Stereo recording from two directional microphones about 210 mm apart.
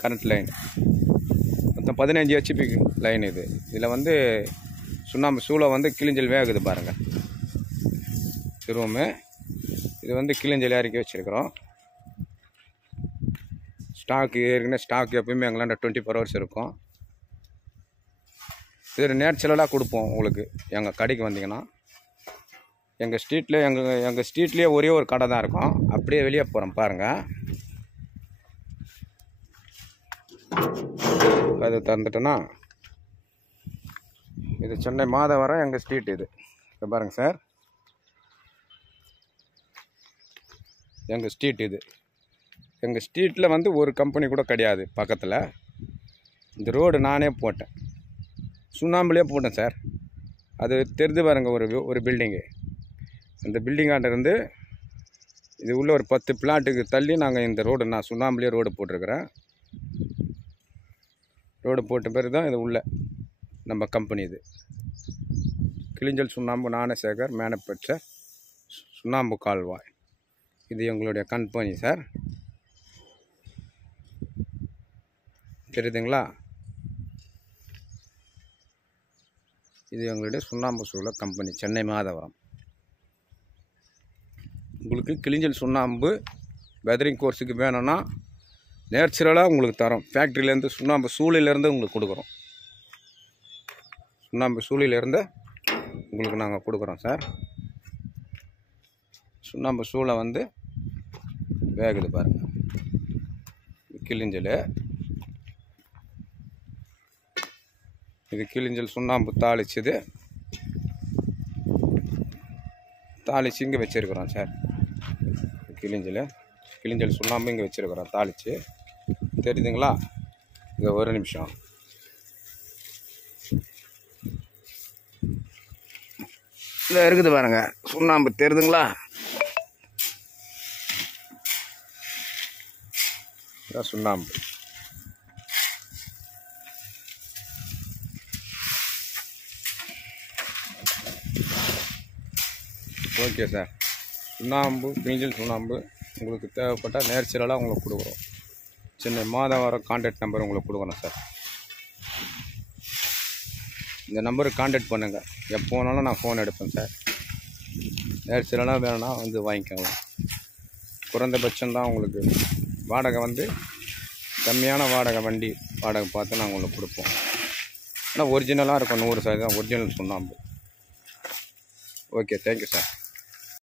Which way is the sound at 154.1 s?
5° right (ahead or behind).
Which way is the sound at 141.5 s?
20° left (ahead or behind).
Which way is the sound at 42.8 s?
5° left (ahead or behind).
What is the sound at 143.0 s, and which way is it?
Speech, 5° right (ahead or behind).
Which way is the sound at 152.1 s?
30° right (ahead or behind).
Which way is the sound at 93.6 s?
5° left (ahead or behind).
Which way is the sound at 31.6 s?
20° right (ahead or behind).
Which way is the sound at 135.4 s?
40° left (ahead or behind).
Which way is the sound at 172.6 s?
15° left (ahead or behind).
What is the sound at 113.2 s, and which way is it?
Speech, centre (ahead or behind).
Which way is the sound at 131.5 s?
40° left (ahead or behind).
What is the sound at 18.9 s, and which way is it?
Speech, 5° left (ahead or behind).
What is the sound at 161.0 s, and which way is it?
Speech, centre (ahead or behind).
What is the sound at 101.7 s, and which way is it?
Speech, centre (ahead or behind).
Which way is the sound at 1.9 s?
Centre (ahead or behind).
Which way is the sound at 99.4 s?
Centre (ahead or behind).